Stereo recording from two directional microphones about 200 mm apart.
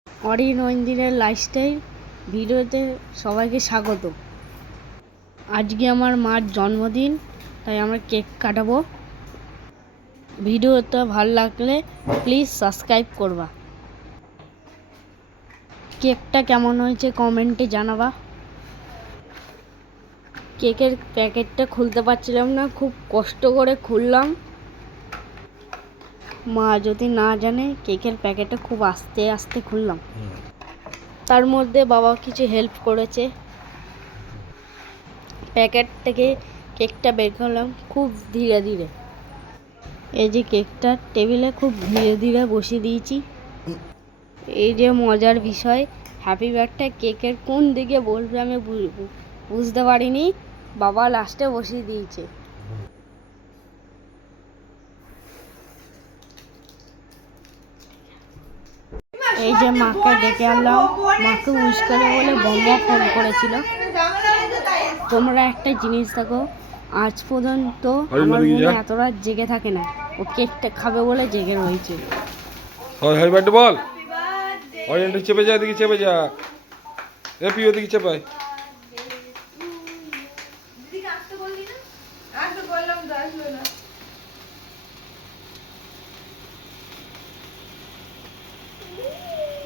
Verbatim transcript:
Orin ঐন্দিনের lifestyle ভিডিওতে সবাইকে স্বাগত। আজকে আমার মার জন্মদিন, তাই আমরা কেক কাটাবো। ভিডিওটা ভালো লাগলে প্লিজ সাবস্ক্রাইব করবা। কেকটা কেমন হয়েছে কমেন্টে জানাবা। কেকের প্যাকেটটা খুলতে পারছিলাম না, খুব কষ্ট করে খুললাম। মা যদি না জানে কেকের প্যাকেটটা খুব আস্তে আস্তে খুললাম। তার মধ্যে বাবা কিছু হেল্প করেছে। প্যাকেট থেকে কেকটা বের করলাম খুব ধীরে ধীরে। এই যে কেকটা টেবিলে খুব ধীরে ধীরে বসিয়ে দিয়েছি। এই যে মজার বিষয়, হ্যাপি বার্থডে কেকের কোন দিকে বলবে আমি বুঝতে পারিনি, বাবা লাস্টে বসিয়ে দিয়েছে। এই যে মাকে ডেকে আনলাম, মাকে উইশ করে বলে বম্বা ফোন করেছিল। তোমরা একটা জিনিস দেখো, আজ পর্যন্ত আমার বোন এত রাত জেগে থাকে না, ও কেকটা খাবে বলে জেগে রয়েছে। হ্যাপি বার্থডে বল, অরিয়েন্ট চেপে যা, এদিকে চেপে যা, হ্যাপি ওদিকে চেপাই। দিদিকে আসতে বললি না? আসতে বললাম তো আসলো না।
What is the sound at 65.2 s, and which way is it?
A child's voice, 25° right (ahead or behind).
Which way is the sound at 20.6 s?
25° right (ahead or behind).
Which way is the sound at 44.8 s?
35° right (ahead or behind).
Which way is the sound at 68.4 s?
5° left (ahead or behind).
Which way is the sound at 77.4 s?
5° left (ahead or behind).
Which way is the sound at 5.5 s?
30° right (ahead or behind).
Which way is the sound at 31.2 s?
40° right (ahead or behind).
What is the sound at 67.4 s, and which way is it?
Speech, 20° right (ahead or behind).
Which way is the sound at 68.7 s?
20° right (ahead or behind).